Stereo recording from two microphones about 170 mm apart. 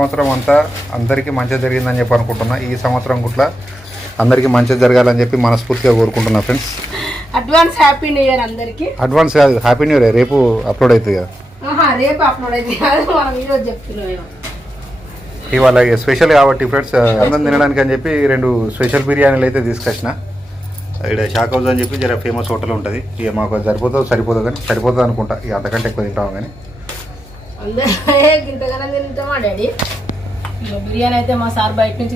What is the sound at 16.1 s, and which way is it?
Speech, centre (ahead or behind).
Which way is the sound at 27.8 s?
20° left (ahead or behind).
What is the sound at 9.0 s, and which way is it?
Speech, centre (ahead or behind).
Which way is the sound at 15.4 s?
5° right (ahead or behind).